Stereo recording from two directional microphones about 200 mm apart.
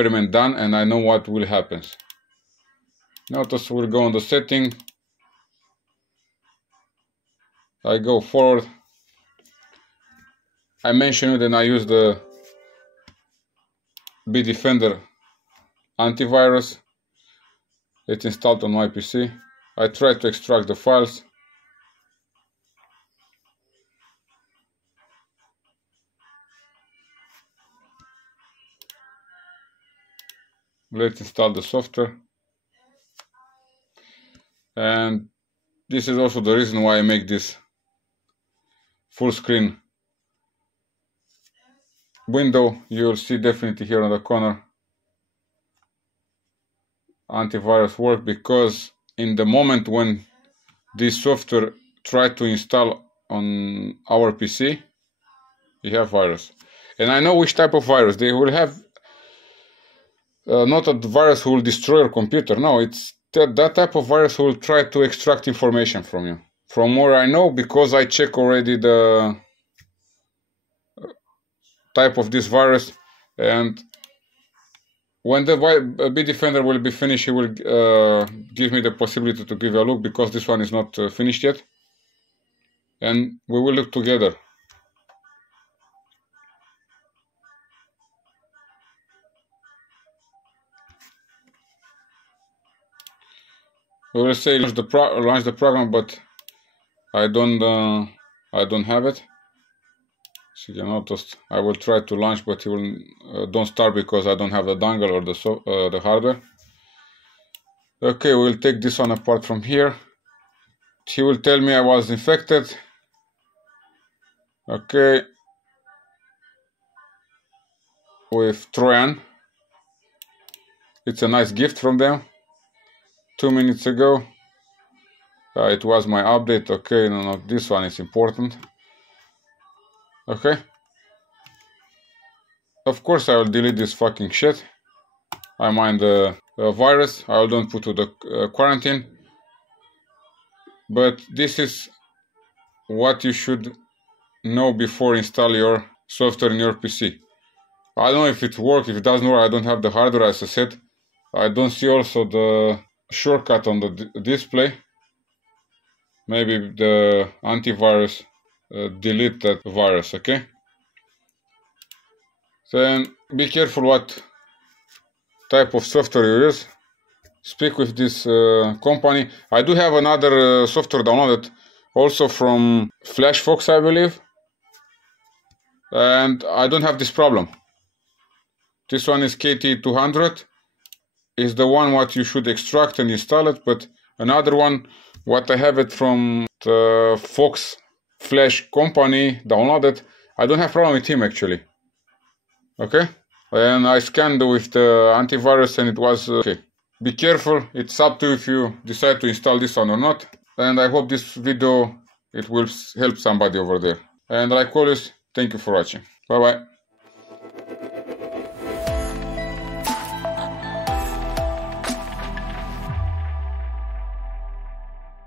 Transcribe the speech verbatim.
experiment done, and I know what will happen. Notice we'll go on the setting. I go forward. I mentioned it and I use the Bitdefender antivirus. It's installed on my P C. I try to extract the files. Let's install the software. And this is also the reason why I make this full screen window. You'll see definitely here on the corner antivirus work, because in the moment when this software tried to install on our P C, you have virus. And I know which type of virus. They will have uh, not a virus who will destroy your computer. No, it's that, that type of virus who will try to extract information from you. From what I know, because I check already the type of this virus, and when the Bitdefender will be finished, it will uh, give me the possibility to give a look, because this one is not uh, finished yet, and we will look together. We will say launch the pro launch the program, but I don't uh, I don't have it. So you noticed I will try to launch, but it will uh, don't start because I don't have the dongle or the so uh, the hardware. Okay, we'll take this one apart from here. He will tell me I was infected. Okay, with Trojan. It's a nice gift from them. Two minutes ago. Uh, it was my update. Okay, no, no, this one is important. Okay. Of course, I will delete this fucking shit. I mind the uh, virus. I will don't put to the uh, quarantine. But this is what you should know before install your software in your P C. I don't know if it works. If it doesn't work, I don't have the hardware, as I said. I don't see also the shortcut on the d display. Maybe the antivirus uh, delete that virus. Okay, then be careful what type of software you use. Speak with this uh, company. I do have another uh, software downloaded also from FlashFox, I believe, and I don't have this problem. This one is K T two hundred. Is the one what you should extract and install it, but another one what I have it from the Fox Flash company downloaded, I don't have problem with him actually. Okay, and I scanned with the antivirus and it was uh, okay. Be careful, it's up to you if you decide to install this one or not, and I hope this video it will help somebody over there. And like always, thank you for watching. Bye bye.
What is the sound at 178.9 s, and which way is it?
Speech, 25° left (ahead or behind).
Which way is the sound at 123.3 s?
20° left (ahead or behind).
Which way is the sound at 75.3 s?
25° left (ahead or behind).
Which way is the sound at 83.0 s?
30° left (ahead or behind).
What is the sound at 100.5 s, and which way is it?
Speech, 25° left (ahead or behind).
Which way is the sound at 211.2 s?
Centre (ahead or behind).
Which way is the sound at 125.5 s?
20° left (ahead or behind).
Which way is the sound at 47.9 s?
30° left (ahead or behind).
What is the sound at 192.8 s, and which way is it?
Speech, 20° left (ahead or behind).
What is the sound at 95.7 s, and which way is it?
Speech, 25° left (ahead or behind).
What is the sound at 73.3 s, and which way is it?
Speech, 35° left (ahead or behind).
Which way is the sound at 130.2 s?
20° left (ahead or behind).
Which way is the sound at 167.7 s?
20° left (ahead or behind).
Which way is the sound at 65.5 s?
35° left (ahead or behind).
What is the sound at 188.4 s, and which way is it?
Speech, 25° left (ahead or behind).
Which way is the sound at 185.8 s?
Centre (ahead or behind).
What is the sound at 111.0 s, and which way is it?
Speech, 25° left (ahead or behind).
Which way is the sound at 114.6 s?
25° left (ahead or behind).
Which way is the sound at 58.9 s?
20° left (ahead or behind).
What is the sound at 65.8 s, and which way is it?
Speech, 20° left (ahead or behind).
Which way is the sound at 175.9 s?
25° left (ahead or behind).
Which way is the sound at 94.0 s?
25° left (ahead or behind).